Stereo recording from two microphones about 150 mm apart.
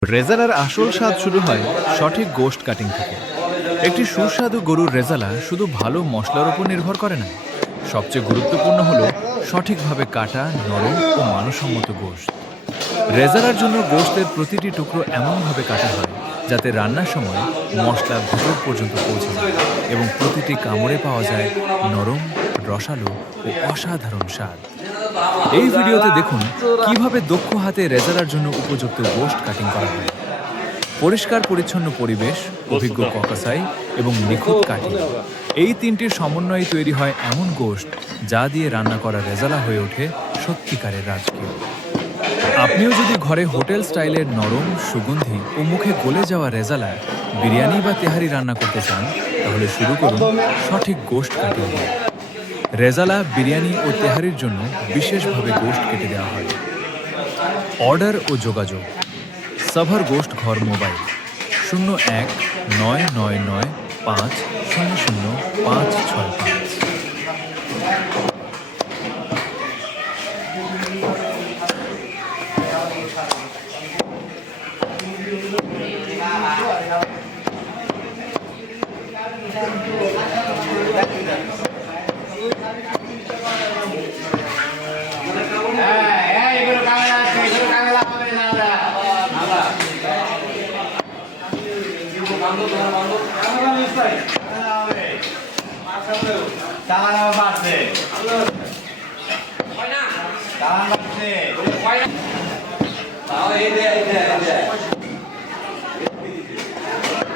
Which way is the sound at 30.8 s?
Centre (ahead or behind).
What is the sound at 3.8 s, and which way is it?
Speech, centre (ahead or behind).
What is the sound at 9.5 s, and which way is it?
Speech, centre (ahead or behind).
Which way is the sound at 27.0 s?
Centre (ahead or behind).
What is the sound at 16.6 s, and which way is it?
Speech, centre (ahead or behind).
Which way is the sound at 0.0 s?
Centre (ahead or behind).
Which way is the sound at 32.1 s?
Centre (ahead or behind).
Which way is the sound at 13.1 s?
Centre (ahead or behind).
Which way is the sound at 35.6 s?
Centre (ahead or behind).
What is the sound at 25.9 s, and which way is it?
A man's voice, 25° left (ahead or behind).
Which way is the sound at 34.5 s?
40° left (ahead or behind).